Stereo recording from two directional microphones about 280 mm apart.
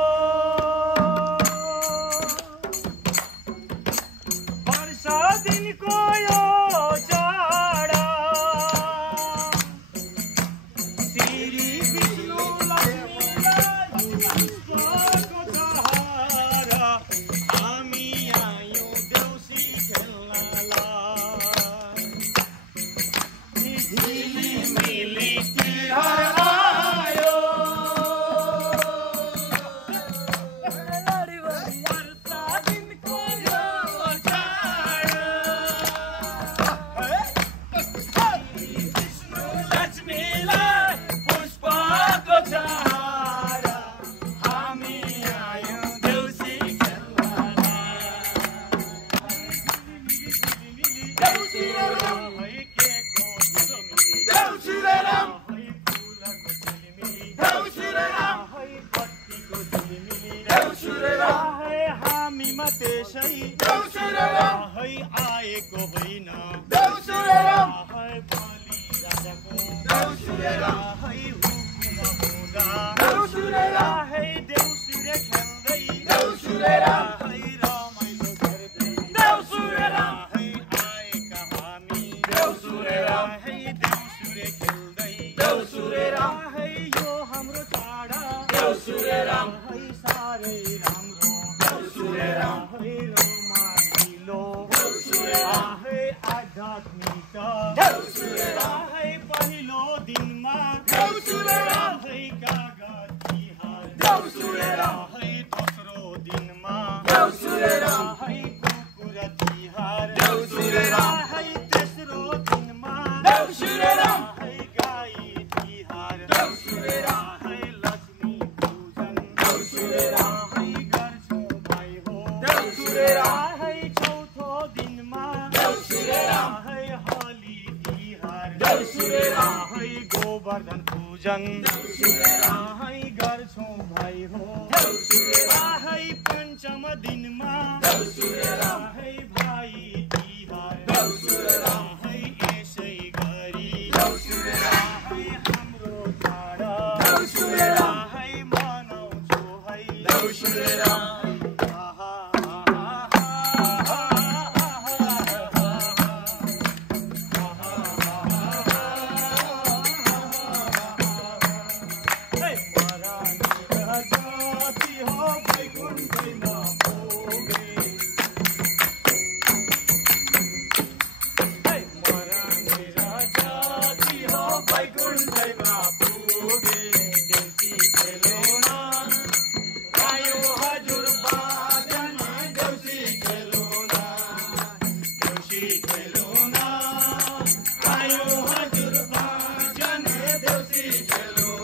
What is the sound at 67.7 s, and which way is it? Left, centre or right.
Music, left.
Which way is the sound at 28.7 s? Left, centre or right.
Centre.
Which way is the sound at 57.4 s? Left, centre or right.
Centre.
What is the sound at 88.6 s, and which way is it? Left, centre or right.
Music, centre.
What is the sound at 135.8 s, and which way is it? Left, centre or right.
Music, left.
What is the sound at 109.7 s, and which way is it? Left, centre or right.
Music, centre.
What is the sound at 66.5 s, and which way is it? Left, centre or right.
Music, centre.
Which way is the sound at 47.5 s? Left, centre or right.
Left.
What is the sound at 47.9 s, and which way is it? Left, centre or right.
Music, left.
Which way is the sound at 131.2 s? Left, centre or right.
Centre.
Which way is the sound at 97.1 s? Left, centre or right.
Left.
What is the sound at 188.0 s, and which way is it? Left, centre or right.
Music, left.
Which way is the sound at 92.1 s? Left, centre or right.
Centre.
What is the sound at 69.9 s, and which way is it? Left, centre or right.
Music, centre.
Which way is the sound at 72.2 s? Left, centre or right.
Centre.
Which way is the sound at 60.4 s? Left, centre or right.
Centre.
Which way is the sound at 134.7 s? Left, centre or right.
Centre.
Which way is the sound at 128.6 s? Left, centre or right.
Centre.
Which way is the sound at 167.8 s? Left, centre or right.
Centre.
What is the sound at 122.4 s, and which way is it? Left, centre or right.
Music, centre.